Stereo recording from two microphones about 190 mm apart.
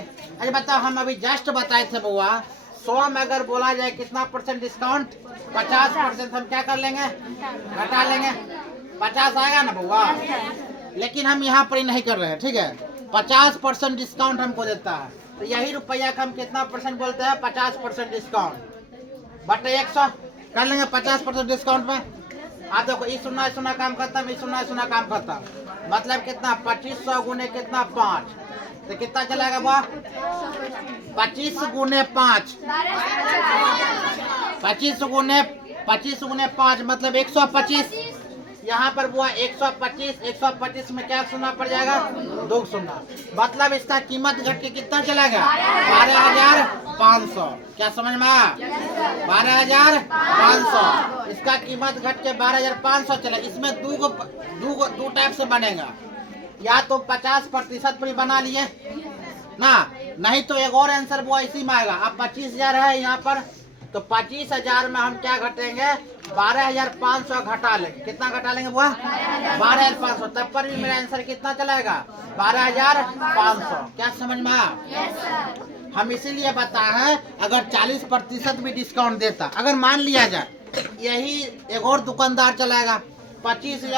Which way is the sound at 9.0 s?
10° right (ahead or behind).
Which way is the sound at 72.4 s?
10° right (ahead or behind).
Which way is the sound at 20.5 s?
10° right (ahead or behind).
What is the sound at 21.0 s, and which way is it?
Speech, 25° right (ahead or behind).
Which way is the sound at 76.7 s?
25° right (ahead or behind).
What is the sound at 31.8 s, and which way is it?
Speech, 10° right (ahead or behind).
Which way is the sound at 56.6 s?
15° right (ahead or behind).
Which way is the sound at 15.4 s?
5° right (ahead or behind).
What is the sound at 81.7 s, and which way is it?
Speech, 15° right (ahead or behind).